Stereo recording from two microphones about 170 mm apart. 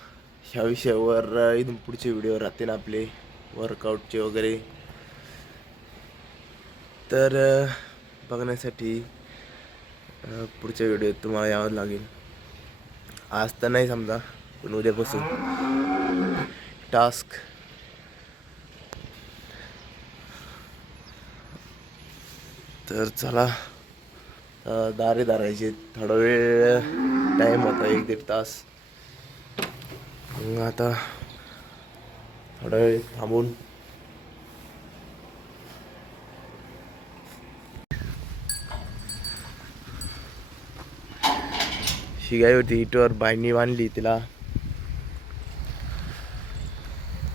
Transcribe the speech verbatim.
ह्या विषयावर इथून पुढचे व्हिडिओ राहतील आपले वर्कआउटचे वगैरे. तर बघण्यासाठी पुढच्या व्हिडिओत तुम्हाला यावं लागेल. आज तर नाही समजा, पण उद्यापासून टास्क तर चला दारे दारायचे. थोडा वेळ टाईम होता, एक दीड तास. मग आता थोडा वेळ थांबून ही गाय होती, इटवर बाईंनी बांधली तिला.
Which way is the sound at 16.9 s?
Centre (ahead or behind).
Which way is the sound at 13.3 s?
5° left (ahead or behind).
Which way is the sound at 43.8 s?
30° left (ahead or behind).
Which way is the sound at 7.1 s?
5° left (ahead or behind).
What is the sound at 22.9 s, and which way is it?
Speech, 20° left (ahead or behind).